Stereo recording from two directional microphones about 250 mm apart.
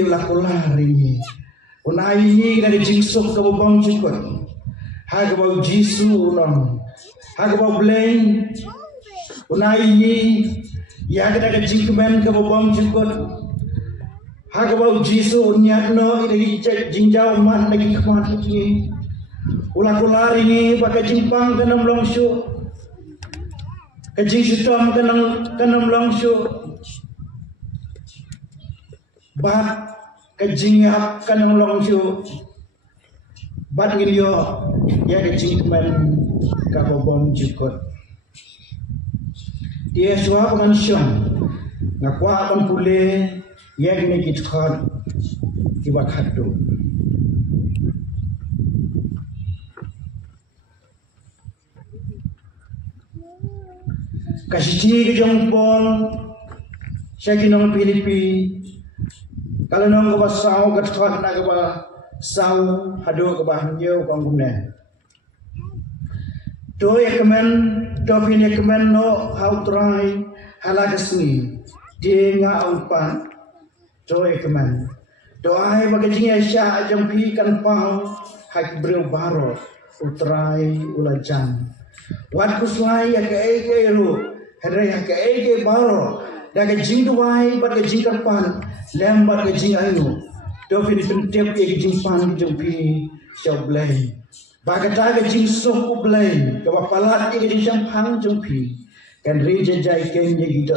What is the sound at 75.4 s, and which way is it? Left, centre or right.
A man's voice, left.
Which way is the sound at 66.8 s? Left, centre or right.
Left.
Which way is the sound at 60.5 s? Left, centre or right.
Left.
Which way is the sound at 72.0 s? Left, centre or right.
Left.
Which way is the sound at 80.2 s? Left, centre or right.
Left.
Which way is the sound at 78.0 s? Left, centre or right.
Left.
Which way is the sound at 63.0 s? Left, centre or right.
Left.